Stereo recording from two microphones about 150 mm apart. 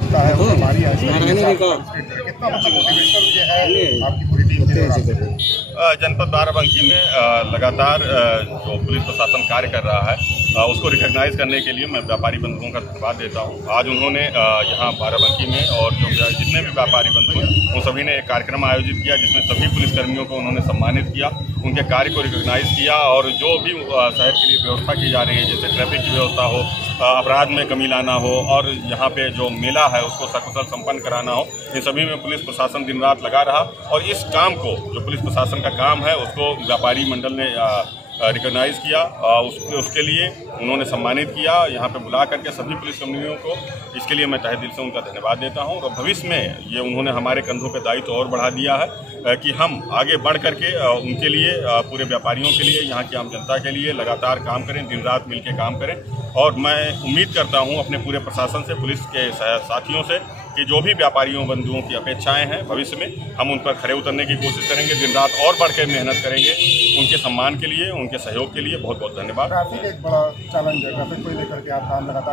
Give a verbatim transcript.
जनपद बाराबंकी में लगातार जो पुलिस प्रशासन कार्य कर रहा है उसको रिकॉग्नाइज करने के लिए मैं व्यापारी बंधुओं का धन्यवाद देता हूं। आज उन्होंने यहां बाराबंकी में और जो जितने भी व्यापारी बंधु हैं उन सभी ने एक कार्यक्रम आयोजित किया जिसमें सभी पुलिसकर्मियों को उन्होंने सम्मानित किया, उनके कार्य को रिकॉग्नाइज किया और जो भी शहर के लिए व्यवस्था की जा रही है जैसे ट्रैफिक की व्यवस्था हो, अपराध में कमी लाना हो और यहाँ पे जो मेला है उसको सकुशल संपन्न कराना हो, इन सभी में पुलिस प्रशासन दिन रात लगा रहा और इस काम को जो पुलिस प्रशासन का काम है उसको व्यापारी मंडल ने रिकॉग्नाइज किया, उस, उसके लिए उन्होंने सम्मानित किया यहाँ पे बुला करके सभी पुलिस कर्मियों को। इसके लिए मैं तहे दिल से उनका धन्यवाद देता हूँ और भविष्य में ये उन्होंने हमारे कंधों पे दायित्व और बढ़ा दिया है कि हम आगे बढ़ करके उनके लिए, पूरे व्यापारियों के लिए, यहाँ की आम जनता के लिए लगातार काम करें, दिन रात मिल के काम करें। और मैं उम्मीद करता हूँ अपने पूरे प्रशासन से, पुलिस के साथियों से कि जो भी व्यापारियों बंधुओं की अपेक्षाएं हैं भविष्य में हम उन पर खरे उतरने की कोशिश करेंगे, दिन रात और बढ़ कर मेहनत करेंगे। उनके सम्मान के लिए, उनके सहयोग के लिए बहुत बहुत धन्यवाद। ट्रैफिक एक बड़ा चैलेंज है, ट्रैफिक को लेकर के आप काम लगातार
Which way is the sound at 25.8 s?
5° right (ahead or behind).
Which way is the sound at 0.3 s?
45° left (ahead or behind).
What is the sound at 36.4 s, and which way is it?
Speech, 5° right (ahead or behind).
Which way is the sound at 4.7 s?
45° left (ahead or behind).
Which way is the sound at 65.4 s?
Centre (ahead or behind).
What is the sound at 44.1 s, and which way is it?
Speech, 5° right (ahead or behind).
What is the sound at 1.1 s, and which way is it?
A man's voice, 40° left (ahead or behind).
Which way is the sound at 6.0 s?
15° right (ahead or behind).